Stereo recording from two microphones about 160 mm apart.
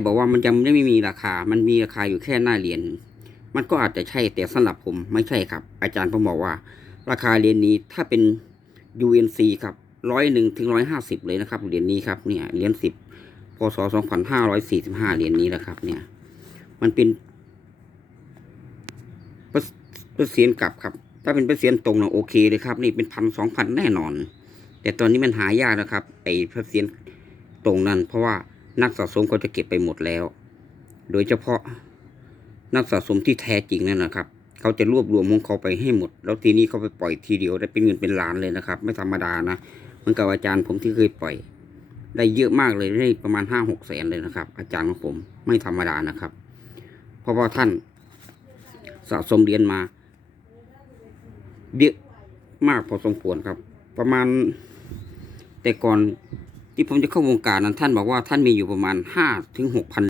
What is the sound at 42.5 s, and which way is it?
Speech, 10° right (ahead or behind).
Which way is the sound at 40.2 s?
5° right (ahead or behind).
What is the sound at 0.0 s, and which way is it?
Speech, 20° right (ahead or behind).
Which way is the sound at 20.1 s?
5° right (ahead or behind).